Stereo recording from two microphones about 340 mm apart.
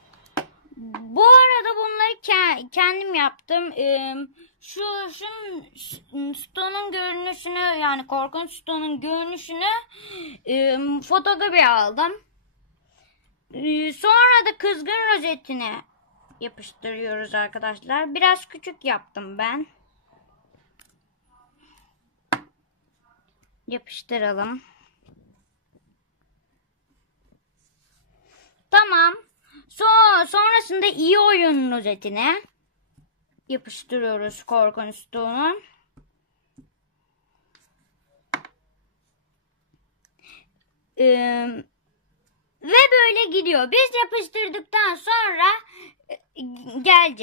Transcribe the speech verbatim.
Bu arada bunları kendim yaptım. Ee, şu şunun stone'un görünüşünü, yani korkunç stone'un görünüşünü e, fotokopi aldım. Ee, sonra da kızgın rozetini yapıştırıyoruz arkadaşlar. Biraz küçük yaptım ben. Yapıştıralım. Tamam. So sonrasında iyi oyun rozetine yapıştırıyoruz korkunç stone'u. Ee, ve böyle gidiyor. Biz yapıştırdıktan sonra e, geleceğiz.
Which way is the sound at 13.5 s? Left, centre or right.
Left.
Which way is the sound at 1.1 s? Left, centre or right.
Left.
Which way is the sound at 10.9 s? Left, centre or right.
Left.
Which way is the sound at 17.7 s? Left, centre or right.
Left.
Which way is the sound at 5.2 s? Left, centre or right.
Centre.